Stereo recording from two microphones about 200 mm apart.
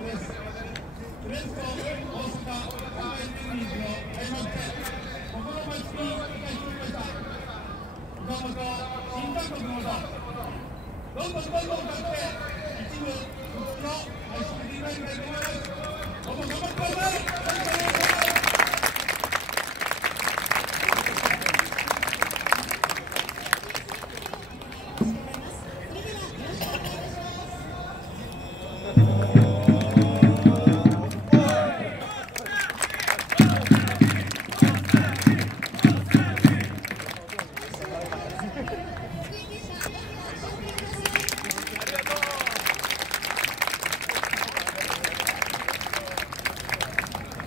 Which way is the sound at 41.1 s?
55° left (ahead or behind).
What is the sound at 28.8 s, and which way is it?
Music, 65° left (ahead or behind).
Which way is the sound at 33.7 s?
60° left (ahead or behind).